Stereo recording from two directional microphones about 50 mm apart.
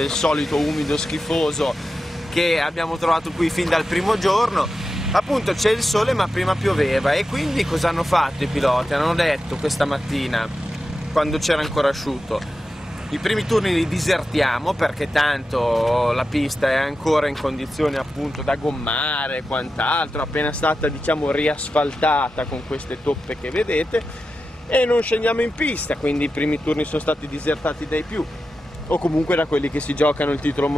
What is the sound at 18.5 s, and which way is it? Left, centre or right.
Speech, centre.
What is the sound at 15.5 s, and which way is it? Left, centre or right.
Speech, centre.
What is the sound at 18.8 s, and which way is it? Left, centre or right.
Speech, left.